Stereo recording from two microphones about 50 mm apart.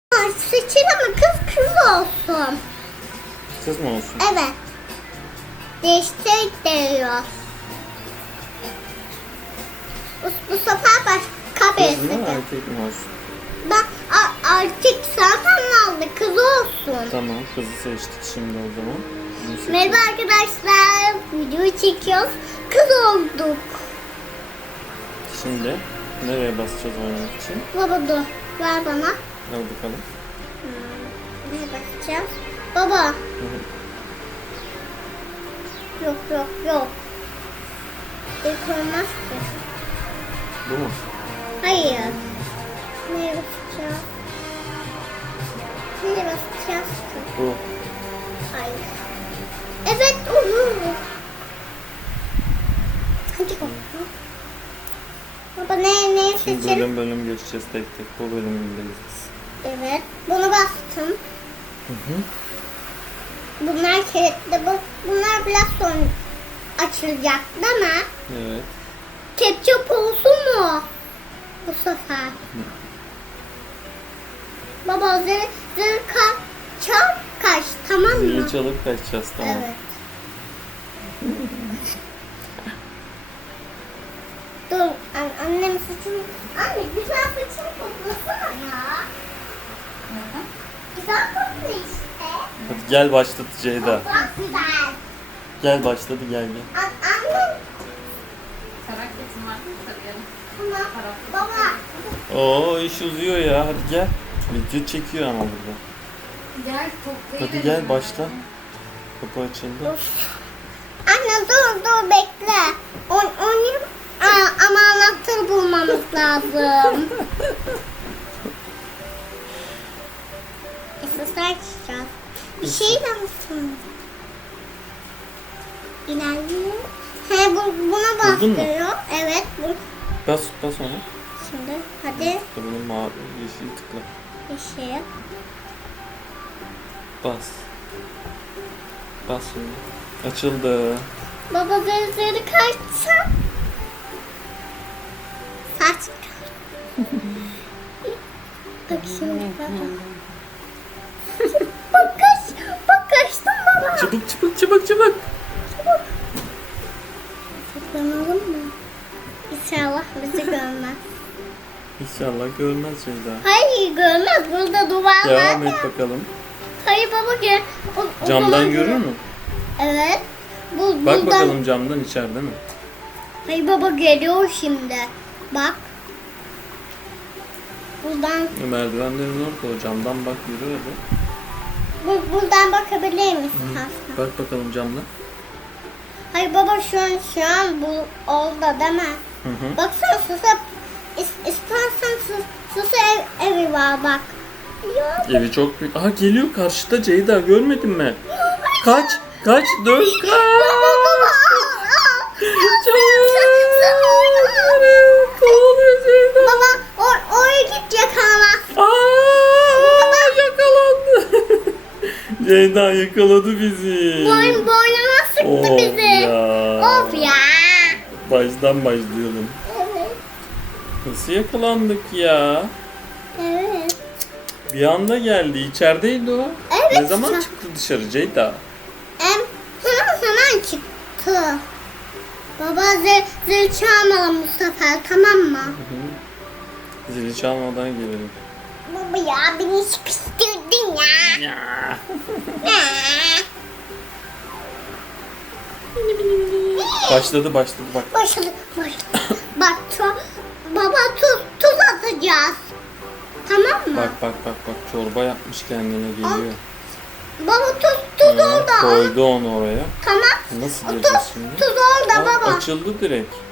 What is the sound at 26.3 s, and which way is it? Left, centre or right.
A child's voice, centre.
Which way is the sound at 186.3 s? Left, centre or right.
Centre.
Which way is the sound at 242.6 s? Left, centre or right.
Centre.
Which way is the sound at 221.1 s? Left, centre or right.
Centre.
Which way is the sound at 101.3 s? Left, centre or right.
Right.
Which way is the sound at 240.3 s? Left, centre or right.
Right.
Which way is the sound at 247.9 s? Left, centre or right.
Centre.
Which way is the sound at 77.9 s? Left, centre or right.
Centre.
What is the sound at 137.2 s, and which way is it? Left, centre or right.
Speech, centre.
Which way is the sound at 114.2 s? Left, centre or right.
Centre.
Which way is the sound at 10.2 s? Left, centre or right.
Centre.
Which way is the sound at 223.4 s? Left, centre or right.
Centre.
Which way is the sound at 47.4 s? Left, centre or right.
Left.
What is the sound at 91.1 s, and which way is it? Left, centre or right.
A child's voice, right.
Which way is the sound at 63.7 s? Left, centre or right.
Centre.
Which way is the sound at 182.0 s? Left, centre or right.
Centre.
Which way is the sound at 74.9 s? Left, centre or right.
Centre.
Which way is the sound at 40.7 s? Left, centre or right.
Centre.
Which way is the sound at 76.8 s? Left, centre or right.
Centre.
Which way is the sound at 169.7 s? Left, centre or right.
Centre.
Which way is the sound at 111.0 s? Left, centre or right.
Centre.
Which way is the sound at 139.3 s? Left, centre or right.
Centre.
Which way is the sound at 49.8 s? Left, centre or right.
Centre.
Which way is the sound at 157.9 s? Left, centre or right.
Centre.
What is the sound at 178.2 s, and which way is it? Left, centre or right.
A child's voice, centre.